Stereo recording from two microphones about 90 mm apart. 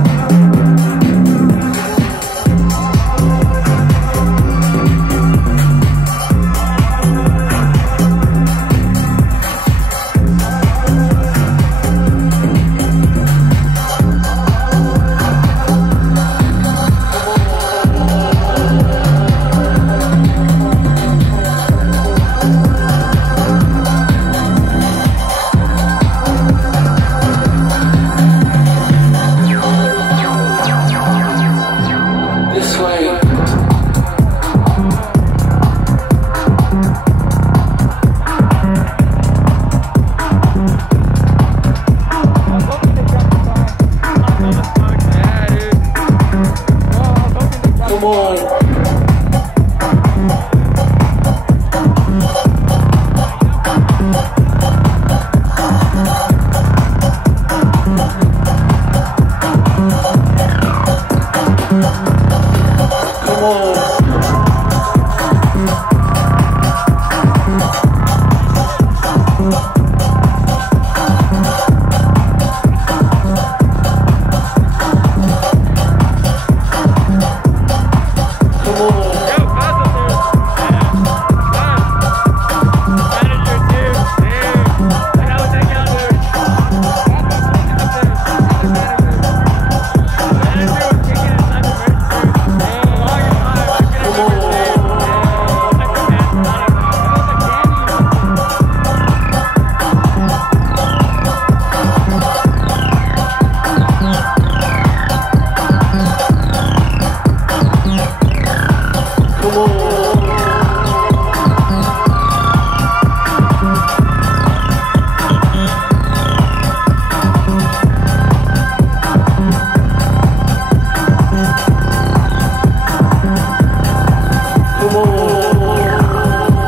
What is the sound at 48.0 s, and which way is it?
Music, 45° left (ahead or behind).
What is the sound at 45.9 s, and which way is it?
Music, 30° left (ahead or behind).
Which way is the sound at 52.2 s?
15° left (ahead or behind).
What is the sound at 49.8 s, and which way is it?
Music, 25° left (ahead or behind).